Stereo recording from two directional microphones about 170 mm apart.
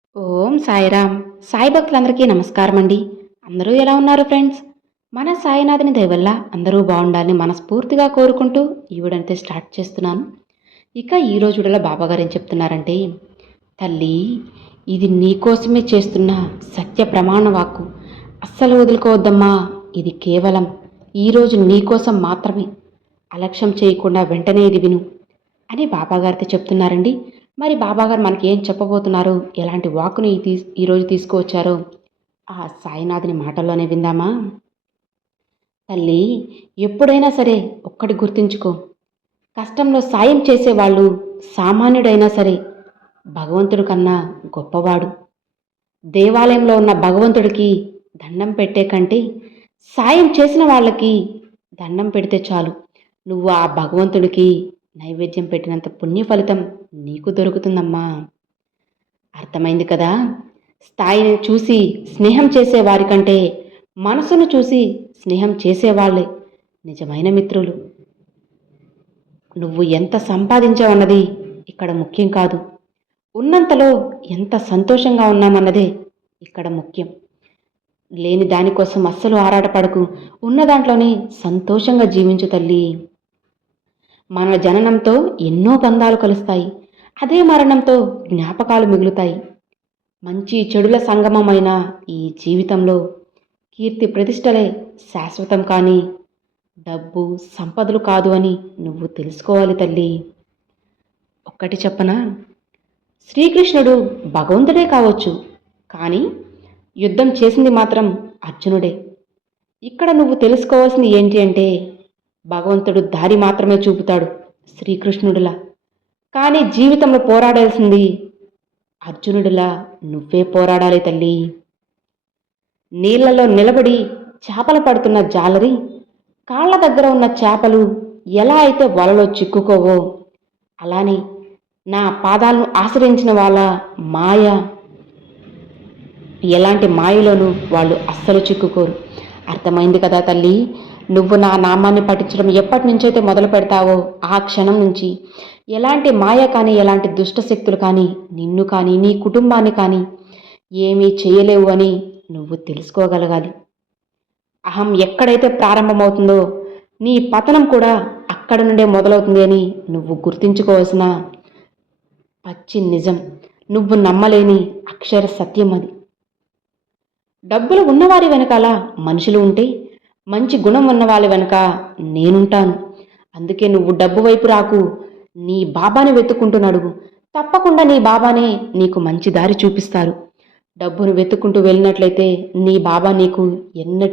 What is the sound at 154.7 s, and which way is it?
A woman's voice, 35° right (ahead or behind).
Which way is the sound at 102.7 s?
45° right (ahead or behind).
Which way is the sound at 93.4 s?
35° right (ahead or behind).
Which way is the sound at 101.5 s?
55° right (ahead or behind).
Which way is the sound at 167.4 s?
35° right (ahead or behind).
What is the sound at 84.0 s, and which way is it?
A woman's voice, 35° right (ahead or behind).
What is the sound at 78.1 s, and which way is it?
A woman's voice, 40° right (ahead or behind).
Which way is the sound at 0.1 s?
55° right (ahead or behind).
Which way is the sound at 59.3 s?
45° right (ahead or behind).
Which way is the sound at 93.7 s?
40° right (ahead or behind).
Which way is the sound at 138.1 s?
35° right (ahead or behind).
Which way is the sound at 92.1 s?
40° right (ahead or behind).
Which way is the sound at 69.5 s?
40° right (ahead or behind).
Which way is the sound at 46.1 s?
40° right (ahead or behind).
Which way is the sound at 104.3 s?
40° right (ahead or behind).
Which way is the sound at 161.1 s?
30° right (ahead or behind).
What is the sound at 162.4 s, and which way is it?
A woman's voice, 35° right (ahead or behind).